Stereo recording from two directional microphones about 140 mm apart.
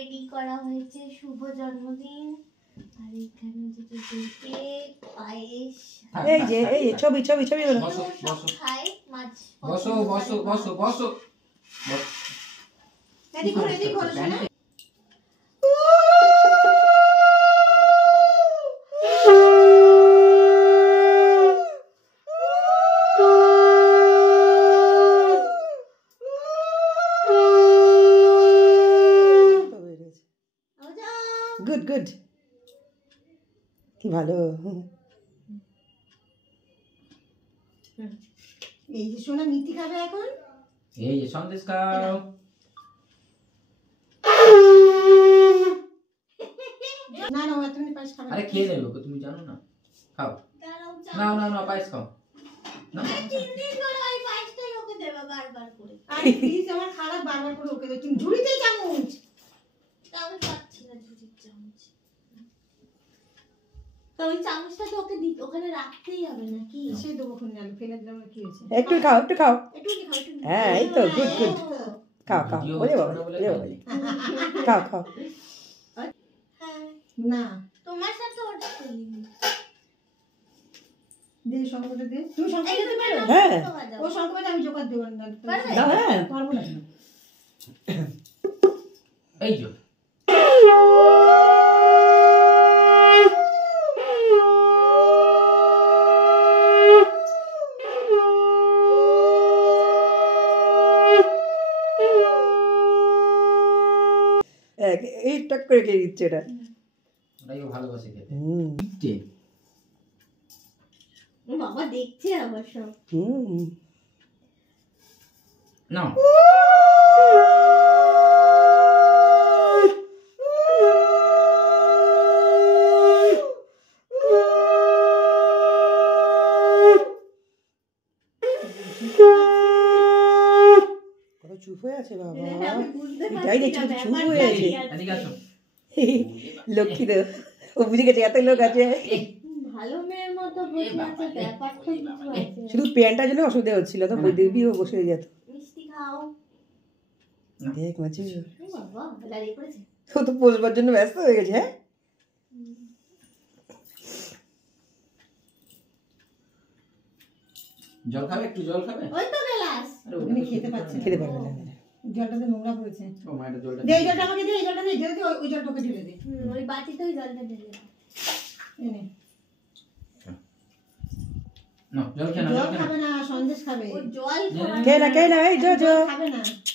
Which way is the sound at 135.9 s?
30° right (ahead or behind).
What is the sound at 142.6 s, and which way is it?
Speech, 25° right (ahead or behind).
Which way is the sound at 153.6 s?
20° right (ahead or behind).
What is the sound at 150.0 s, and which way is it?
A woman's voice, 30° right (ahead or behind).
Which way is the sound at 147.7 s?
35° right (ahead or behind).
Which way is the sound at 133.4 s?
35° right (ahead or behind).